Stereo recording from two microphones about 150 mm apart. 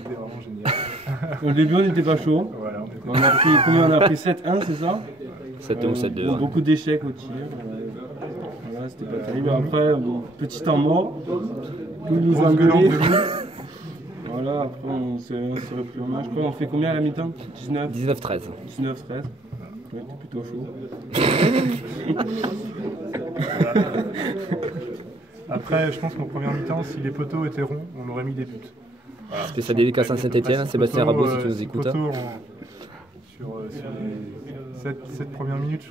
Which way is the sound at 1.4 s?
40° right (ahead or behind).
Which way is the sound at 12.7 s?
25° right (ahead or behind).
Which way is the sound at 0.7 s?
40° right (ahead or behind).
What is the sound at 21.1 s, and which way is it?
Speech, 40° right (ahead or behind).